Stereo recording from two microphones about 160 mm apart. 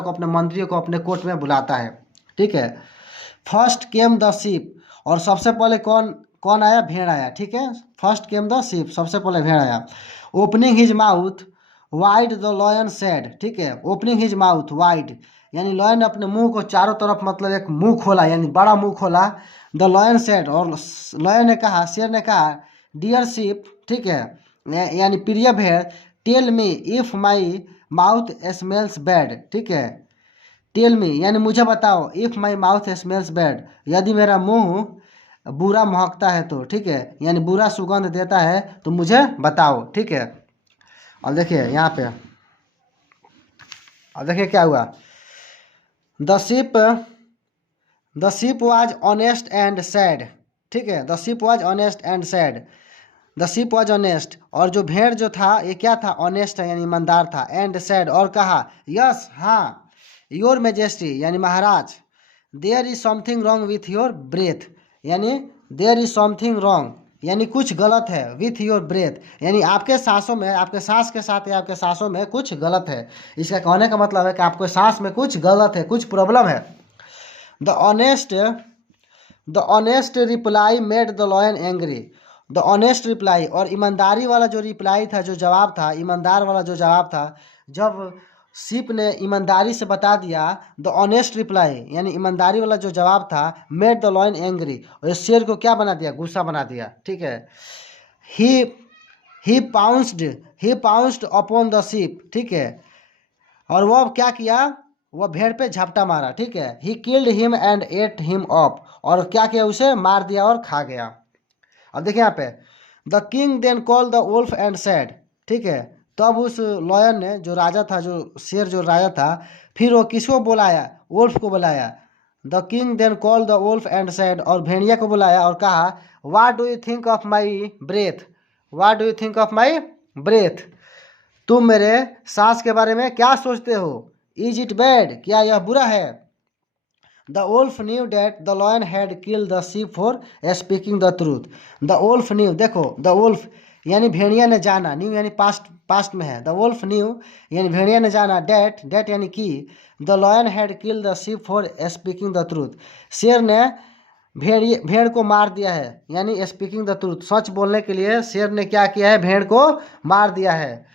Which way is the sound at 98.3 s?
60° left (ahead or behind).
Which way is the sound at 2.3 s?
25° left (ahead or behind).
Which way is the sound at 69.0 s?
55° left (ahead or behind).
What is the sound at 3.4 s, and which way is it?
Speech, 50° left (ahead or behind).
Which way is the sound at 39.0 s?
20° left (ahead or behind).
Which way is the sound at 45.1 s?
55° left (ahead or behind).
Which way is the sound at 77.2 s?
45° left (ahead or behind).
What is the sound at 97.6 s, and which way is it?
Speech, 35° left (ahead or behind).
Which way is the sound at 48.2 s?
55° left (ahead or behind).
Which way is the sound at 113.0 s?
55° left (ahead or behind).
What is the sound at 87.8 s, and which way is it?
Speech, 15° left (ahead or behind).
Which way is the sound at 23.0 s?
40° left (ahead or behind).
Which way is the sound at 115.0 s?
50° left (ahead or behind).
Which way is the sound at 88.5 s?
25° left (ahead or behind).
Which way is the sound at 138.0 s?
45° left (ahead or behind).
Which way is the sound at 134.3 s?
40° left (ahead or behind).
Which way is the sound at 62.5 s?
75° left (ahead or behind).